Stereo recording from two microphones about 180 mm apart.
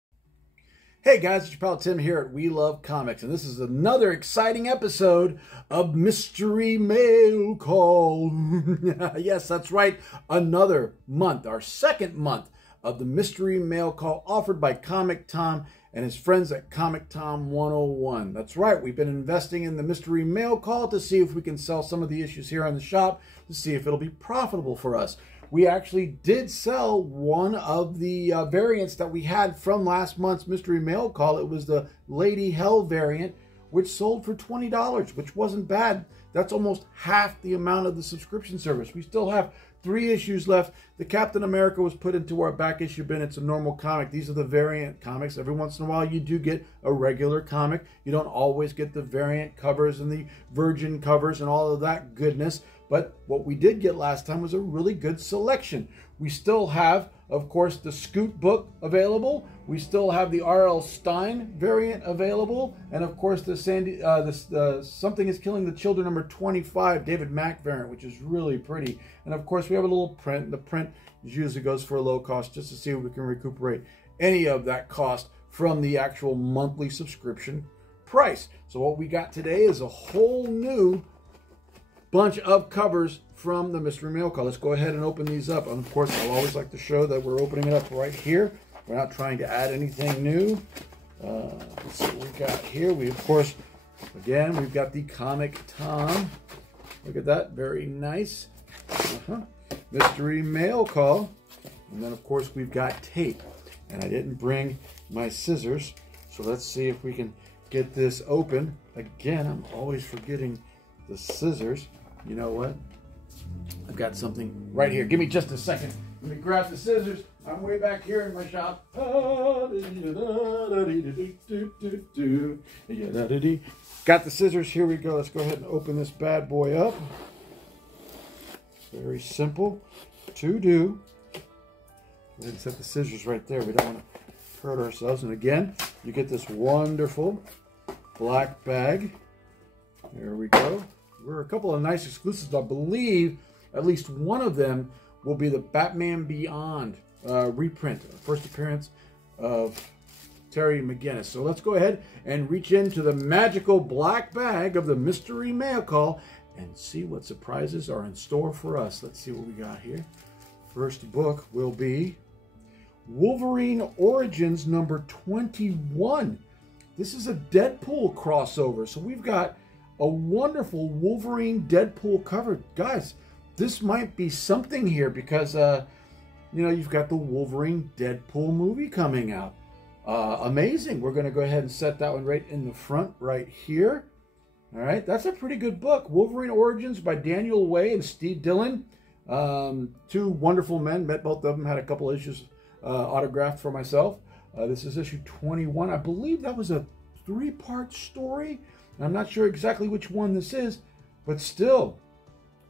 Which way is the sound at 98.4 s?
15° right (ahead or behind).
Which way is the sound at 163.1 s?
15° right (ahead or behind).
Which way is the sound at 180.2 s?
20° right (ahead or behind).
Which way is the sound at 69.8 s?
15° right (ahead or behind).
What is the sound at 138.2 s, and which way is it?
Speech, 15° right (ahead or behind).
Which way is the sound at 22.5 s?
15° right (ahead or behind).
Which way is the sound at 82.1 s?
10° right (ahead or behind).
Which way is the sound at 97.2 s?
10° right (ahead or behind).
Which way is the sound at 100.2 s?
15° right (ahead or behind).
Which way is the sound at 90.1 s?
15° right (ahead or behind).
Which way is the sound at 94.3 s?
15° right (ahead or behind).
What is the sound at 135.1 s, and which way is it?
Speech, 15° right (ahead or behind).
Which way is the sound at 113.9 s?
20° right (ahead or behind).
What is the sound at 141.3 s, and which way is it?
Speech, 15° right (ahead or behind).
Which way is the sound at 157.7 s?
20° right (ahead or behind).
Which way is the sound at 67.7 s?
15° right (ahead or behind).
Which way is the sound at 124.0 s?
10° right (ahead or behind).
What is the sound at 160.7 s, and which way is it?
Speech, 20° right (ahead or behind).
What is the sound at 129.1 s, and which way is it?
Speech, 15° right (ahead or behind).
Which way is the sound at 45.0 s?
20° right (ahead or behind).